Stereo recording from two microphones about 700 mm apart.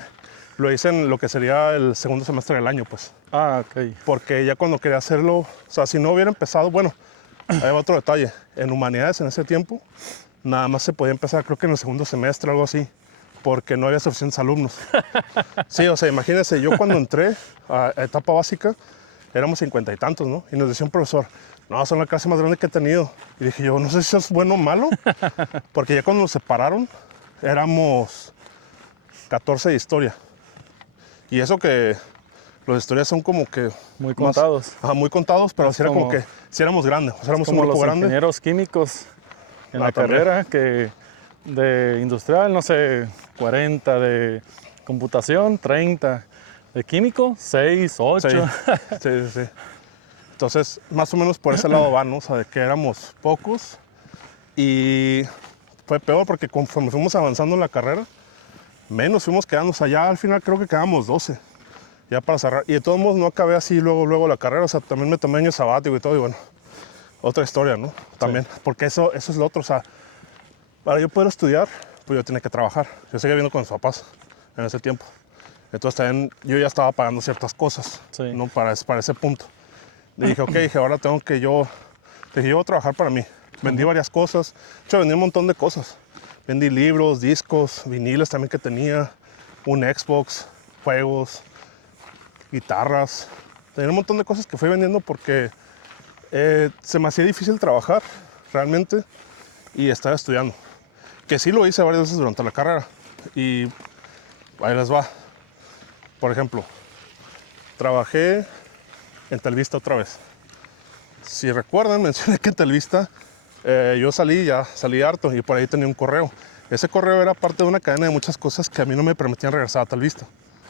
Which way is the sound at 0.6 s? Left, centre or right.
Left.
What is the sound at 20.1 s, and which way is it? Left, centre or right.
Speech, left.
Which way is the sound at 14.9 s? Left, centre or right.
Right.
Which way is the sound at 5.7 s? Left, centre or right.
Left.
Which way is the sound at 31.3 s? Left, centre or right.
Left.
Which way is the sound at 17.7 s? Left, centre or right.
Left.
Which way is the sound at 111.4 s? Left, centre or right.
Left.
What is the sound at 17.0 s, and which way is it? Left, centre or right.
Speech, left.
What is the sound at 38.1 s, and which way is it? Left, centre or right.
Speech, right.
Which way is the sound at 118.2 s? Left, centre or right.
Left.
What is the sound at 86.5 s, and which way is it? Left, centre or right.
Speech, left.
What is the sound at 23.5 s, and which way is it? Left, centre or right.
Speech, left.